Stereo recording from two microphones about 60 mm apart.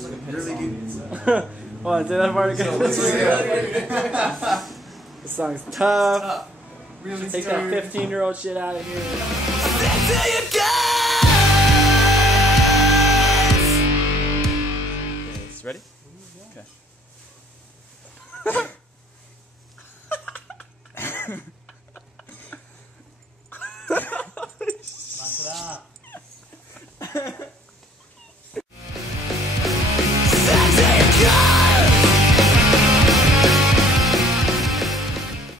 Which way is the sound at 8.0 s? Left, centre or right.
Centre.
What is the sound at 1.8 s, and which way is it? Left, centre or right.
A man's voice, centre.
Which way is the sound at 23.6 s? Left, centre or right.
Centre.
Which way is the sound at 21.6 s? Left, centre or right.
Centre.